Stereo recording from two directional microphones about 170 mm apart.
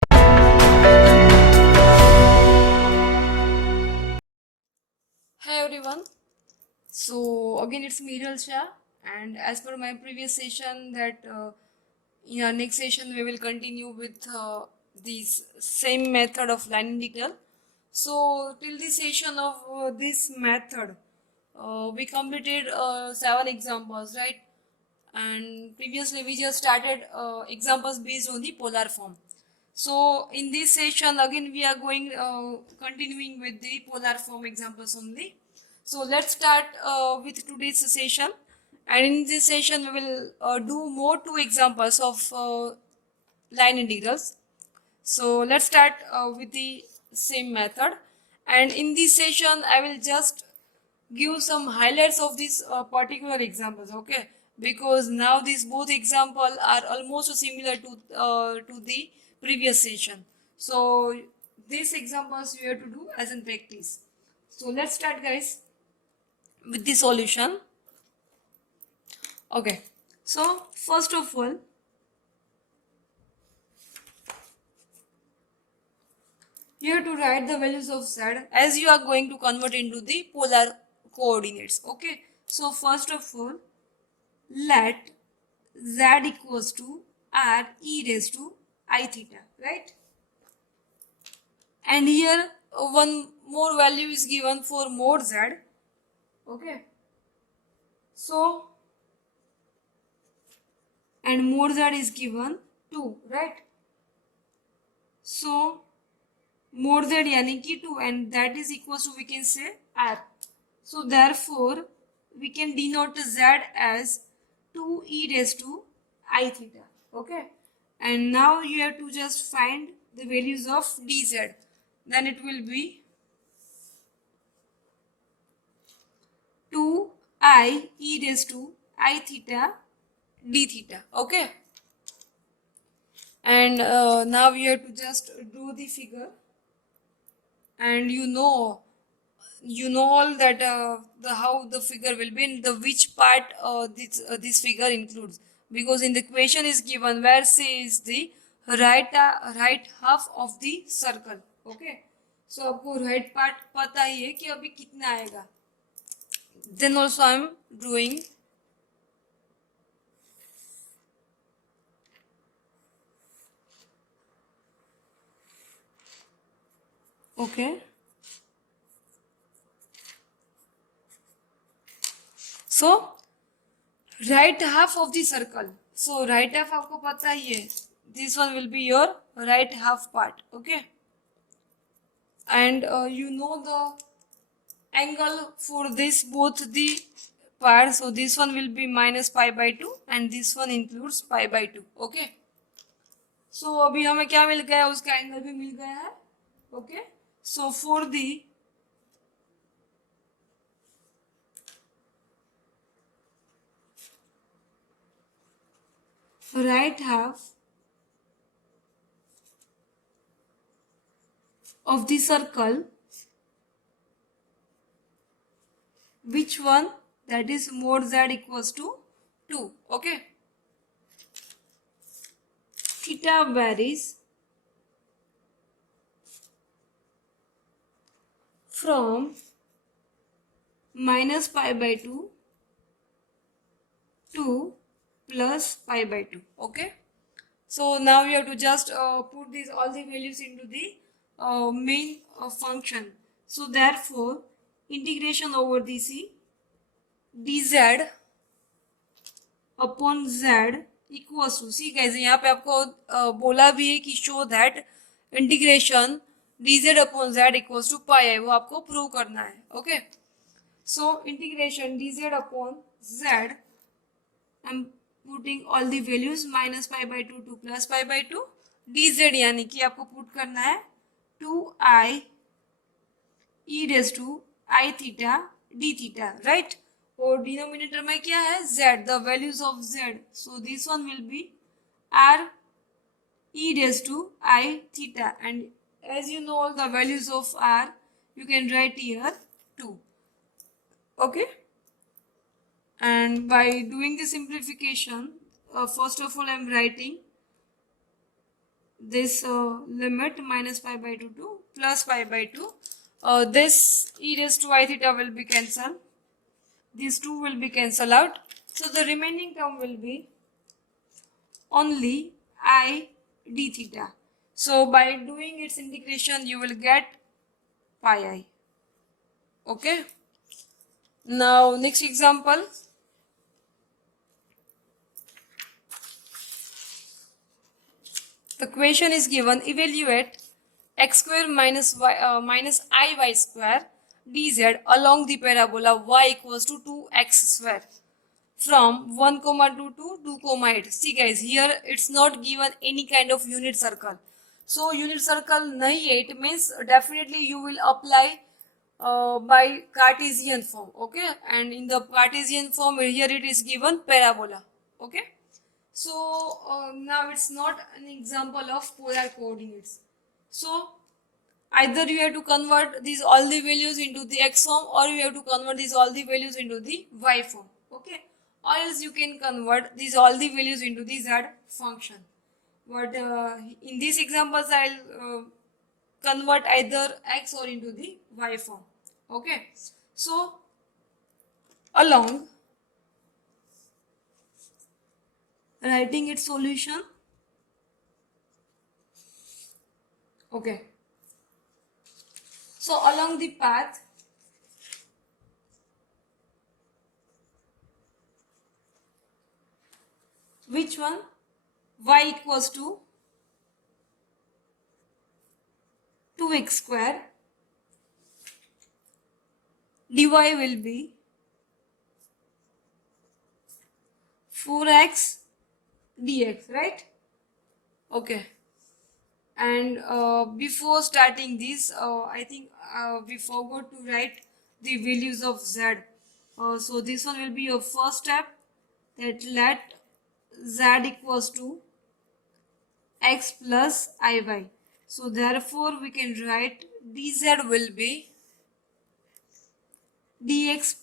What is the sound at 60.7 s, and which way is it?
A woman's voice, 55° left (ahead or behind).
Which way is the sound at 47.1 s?
35° left (ahead or behind).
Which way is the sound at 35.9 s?
25° left (ahead or behind).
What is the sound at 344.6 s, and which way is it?
A woman's voice, 20° left (ahead or behind).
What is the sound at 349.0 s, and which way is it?
A woman's voice, 15° left (ahead or behind).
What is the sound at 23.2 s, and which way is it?
A woman's voice, 25° left (ahead or behind).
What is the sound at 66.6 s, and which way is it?
A woman's voice, 45° left (ahead or behind).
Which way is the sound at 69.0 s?
40° left (ahead or behind).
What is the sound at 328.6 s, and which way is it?
A man's voice, 50° left (ahead or behind).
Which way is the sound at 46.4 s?
50° left (ahead or behind).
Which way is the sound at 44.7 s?
50° left (ahead or behind).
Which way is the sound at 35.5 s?
35° left (ahead or behind).